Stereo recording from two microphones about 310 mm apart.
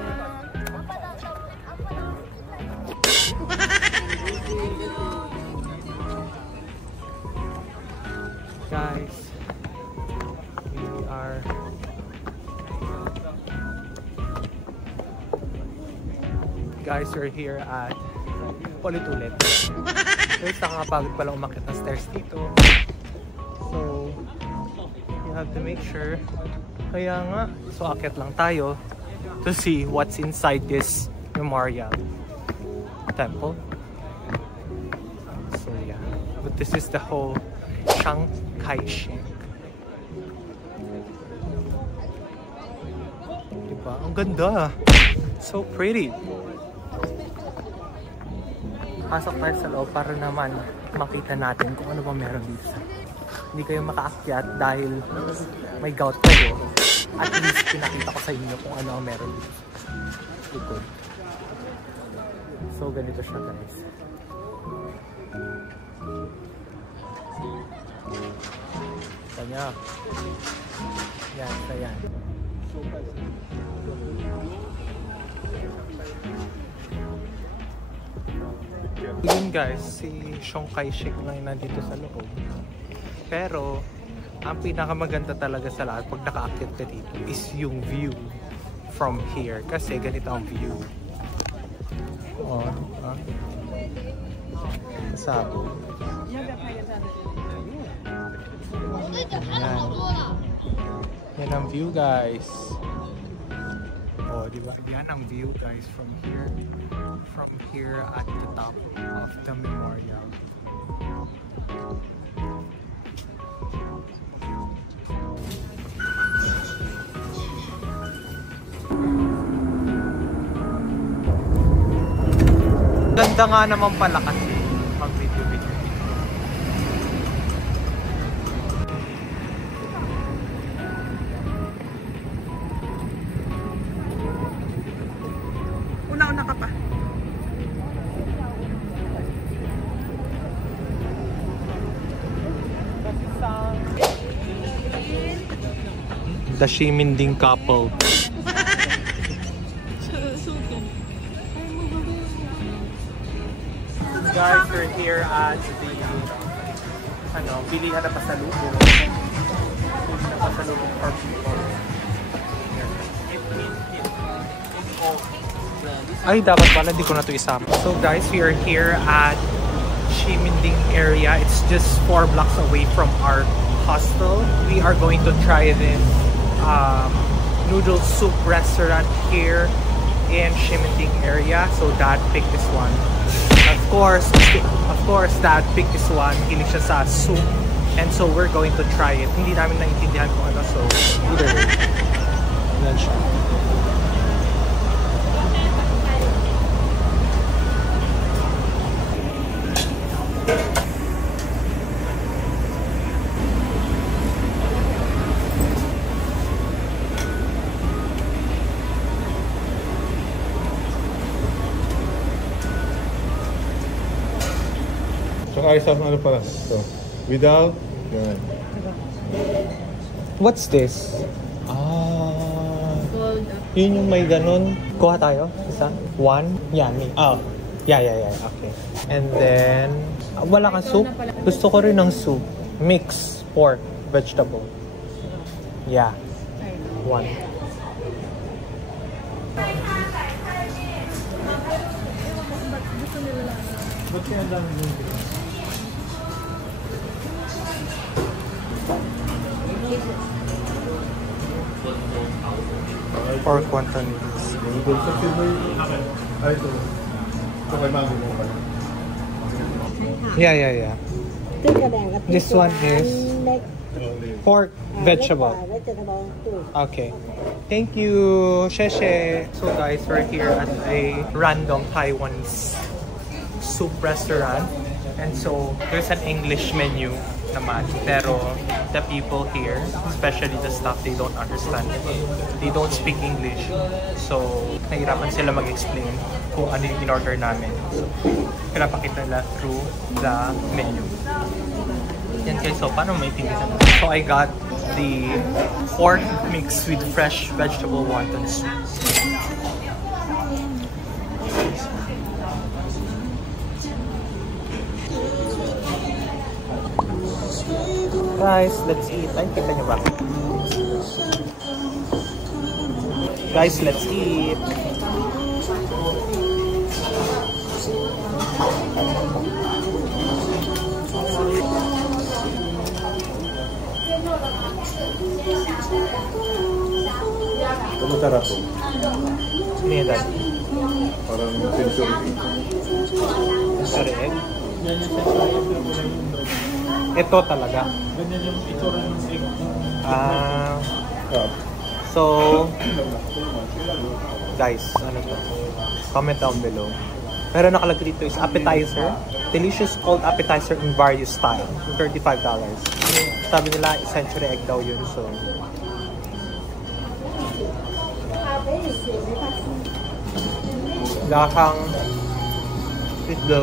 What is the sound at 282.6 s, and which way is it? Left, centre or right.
Speech, centre.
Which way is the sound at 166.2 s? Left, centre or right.
Centre.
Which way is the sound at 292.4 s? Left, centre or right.
Centre.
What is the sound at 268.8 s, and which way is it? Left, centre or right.
Speech, centre.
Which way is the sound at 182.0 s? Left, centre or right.
Centre.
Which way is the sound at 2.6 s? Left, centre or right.
Centre.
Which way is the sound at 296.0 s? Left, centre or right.
Centre.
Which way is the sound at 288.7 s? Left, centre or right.
Centre.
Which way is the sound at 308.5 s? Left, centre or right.
Centre.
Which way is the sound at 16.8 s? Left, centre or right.
Centre.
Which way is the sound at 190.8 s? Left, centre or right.
Centre.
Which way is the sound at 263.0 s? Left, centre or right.
Centre.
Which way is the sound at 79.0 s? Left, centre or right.
Centre.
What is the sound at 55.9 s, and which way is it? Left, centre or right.
Whack, centre.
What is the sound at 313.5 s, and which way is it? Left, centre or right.
A woman's voice, centre.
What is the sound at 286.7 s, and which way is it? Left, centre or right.
Speech, centre.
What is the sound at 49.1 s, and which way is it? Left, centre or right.
Speech, centre.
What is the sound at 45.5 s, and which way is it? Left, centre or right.
Whack, centre.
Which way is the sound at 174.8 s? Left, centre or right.
Centre.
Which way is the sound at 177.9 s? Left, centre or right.
Centre.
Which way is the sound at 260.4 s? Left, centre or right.
Left.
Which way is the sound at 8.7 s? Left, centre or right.
Centre.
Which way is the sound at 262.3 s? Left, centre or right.
Left.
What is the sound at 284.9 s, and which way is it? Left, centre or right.
Speech, centre.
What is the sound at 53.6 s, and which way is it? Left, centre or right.
Speech, centre.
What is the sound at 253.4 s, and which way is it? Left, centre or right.
Speech, centre.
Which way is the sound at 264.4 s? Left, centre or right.
Left.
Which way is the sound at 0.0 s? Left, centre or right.
Centre.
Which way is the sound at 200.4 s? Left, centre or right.
Centre.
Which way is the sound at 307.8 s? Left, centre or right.
Centre.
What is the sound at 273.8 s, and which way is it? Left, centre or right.
Speech, centre.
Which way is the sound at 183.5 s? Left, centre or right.
Centre.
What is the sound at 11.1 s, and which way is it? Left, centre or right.
Music, centre.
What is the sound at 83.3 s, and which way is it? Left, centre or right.
A man's voice, centre.